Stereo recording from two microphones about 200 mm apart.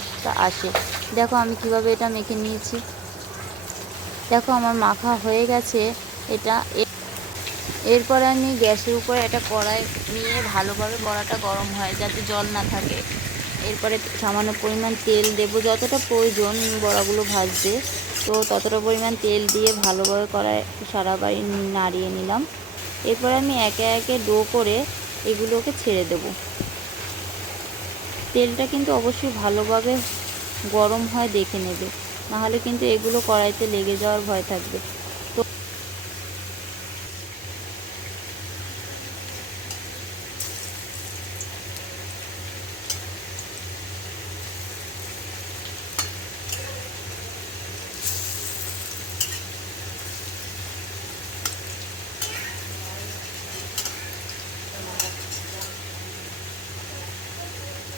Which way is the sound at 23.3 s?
25° right (ahead or behind).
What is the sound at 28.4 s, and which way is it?
Speech, 25° right (ahead or behind).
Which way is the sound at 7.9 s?
20° right (ahead or behind).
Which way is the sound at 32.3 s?
25° right (ahead or behind).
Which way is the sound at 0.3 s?
20° right (ahead or behind).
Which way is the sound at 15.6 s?
25° right (ahead or behind).